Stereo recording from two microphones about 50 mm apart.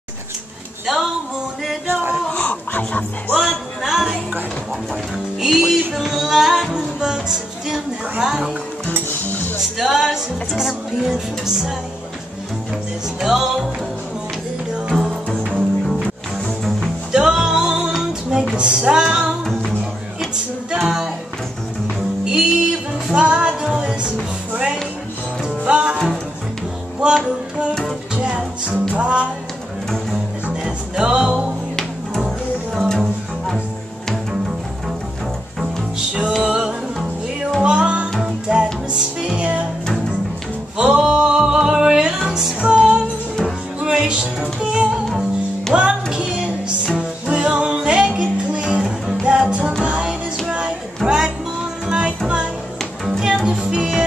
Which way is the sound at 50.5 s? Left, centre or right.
Centre.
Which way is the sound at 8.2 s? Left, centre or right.
Centre.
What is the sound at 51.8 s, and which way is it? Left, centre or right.
Music, centre.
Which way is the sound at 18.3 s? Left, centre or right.
Centre.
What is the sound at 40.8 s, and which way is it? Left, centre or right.
Music, centre.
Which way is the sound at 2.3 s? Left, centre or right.
Left.